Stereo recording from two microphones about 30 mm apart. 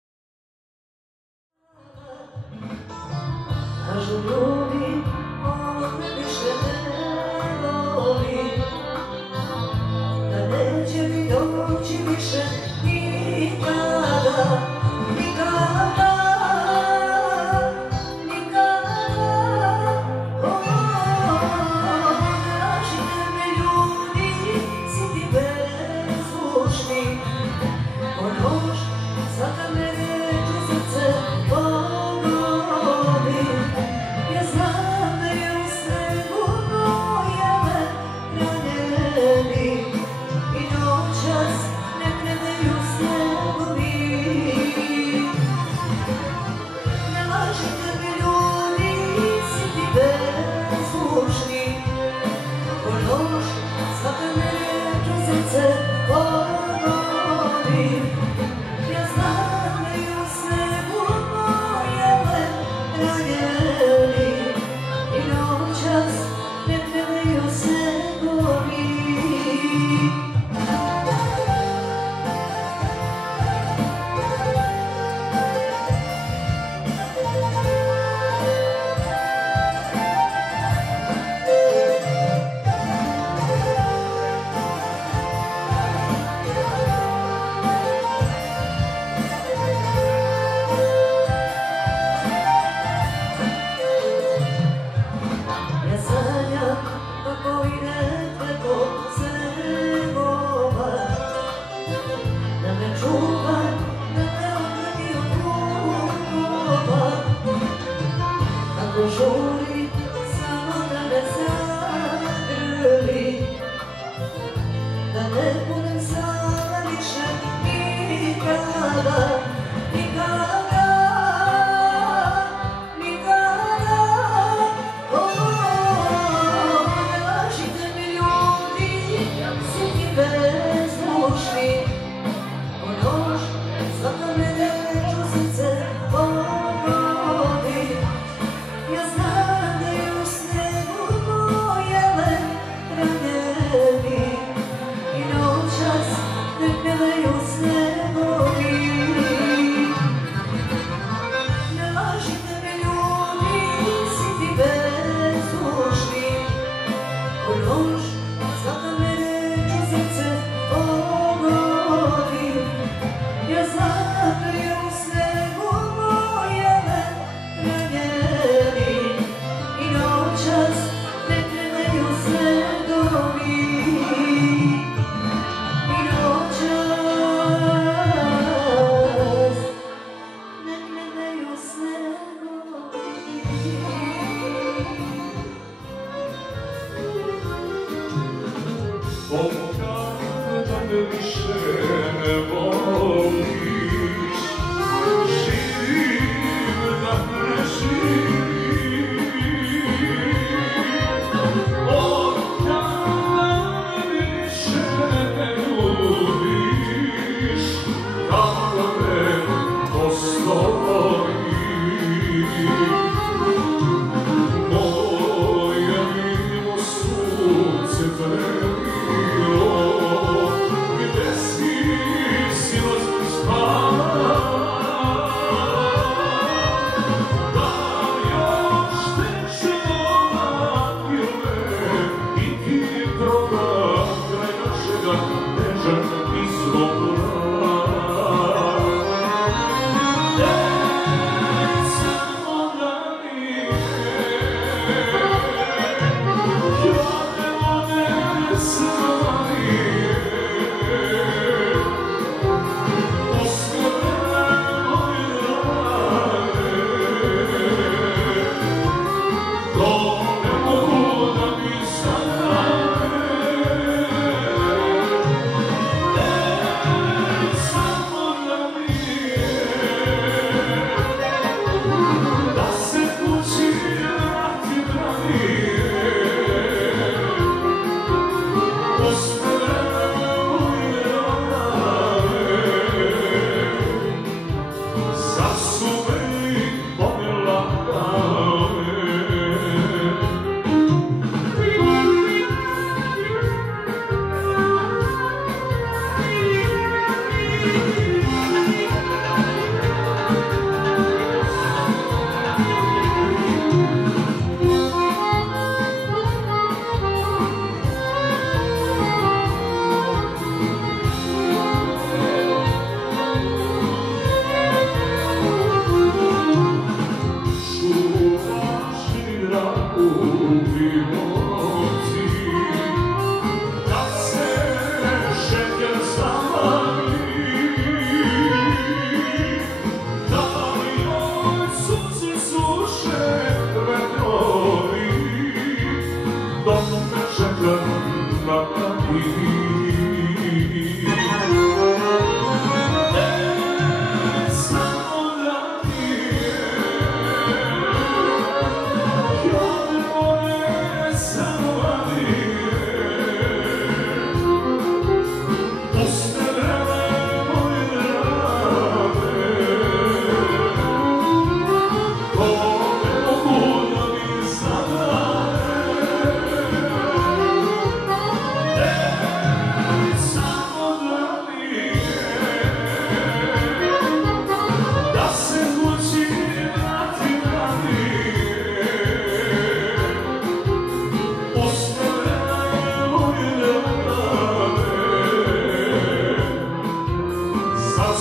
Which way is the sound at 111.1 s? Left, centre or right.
Centre.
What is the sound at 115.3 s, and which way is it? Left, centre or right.
Music, centre.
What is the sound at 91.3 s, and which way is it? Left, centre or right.
Music, centre.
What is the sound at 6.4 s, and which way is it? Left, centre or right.
Music, centre.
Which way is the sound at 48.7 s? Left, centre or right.
Centre.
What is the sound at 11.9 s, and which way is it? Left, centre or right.
Music, centre.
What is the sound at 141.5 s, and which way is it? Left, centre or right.
Music, centre.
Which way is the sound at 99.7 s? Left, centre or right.
Centre.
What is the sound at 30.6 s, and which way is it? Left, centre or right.
Music, centre.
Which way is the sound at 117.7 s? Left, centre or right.
Centre.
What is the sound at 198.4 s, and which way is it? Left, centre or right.
Music, centre.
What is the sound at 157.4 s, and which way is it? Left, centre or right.
Music, centre.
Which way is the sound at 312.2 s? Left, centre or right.
Right.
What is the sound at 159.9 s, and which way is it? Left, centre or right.
Music, centre.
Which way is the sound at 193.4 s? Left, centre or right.
Centre.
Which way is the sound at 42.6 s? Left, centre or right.
Centre.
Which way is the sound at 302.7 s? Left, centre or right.
Centre.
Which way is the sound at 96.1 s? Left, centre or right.
Centre.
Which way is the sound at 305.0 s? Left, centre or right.
Centre.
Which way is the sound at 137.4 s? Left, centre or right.
Centre.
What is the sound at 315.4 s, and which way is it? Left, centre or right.
Music, right.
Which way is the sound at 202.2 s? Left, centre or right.
Right.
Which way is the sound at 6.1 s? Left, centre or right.
Centre.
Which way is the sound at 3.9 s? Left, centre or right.
Centre.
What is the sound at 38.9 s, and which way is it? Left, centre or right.
Music, centre.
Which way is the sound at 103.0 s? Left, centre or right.
Centre.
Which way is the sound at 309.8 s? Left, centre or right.
Right.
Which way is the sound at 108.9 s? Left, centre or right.
Centre.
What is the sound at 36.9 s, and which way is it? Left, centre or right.
Music, centre.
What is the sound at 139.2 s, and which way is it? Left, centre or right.
Music, centre.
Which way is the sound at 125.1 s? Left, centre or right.
Centre.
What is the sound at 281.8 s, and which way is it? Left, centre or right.
Music, right.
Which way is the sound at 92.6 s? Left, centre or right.
Centre.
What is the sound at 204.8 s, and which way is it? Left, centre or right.
Music, right.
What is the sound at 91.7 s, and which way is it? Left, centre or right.
Music, centre.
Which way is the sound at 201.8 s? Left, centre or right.
Right.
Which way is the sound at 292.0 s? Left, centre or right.
Right.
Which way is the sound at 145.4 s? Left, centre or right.
Centre.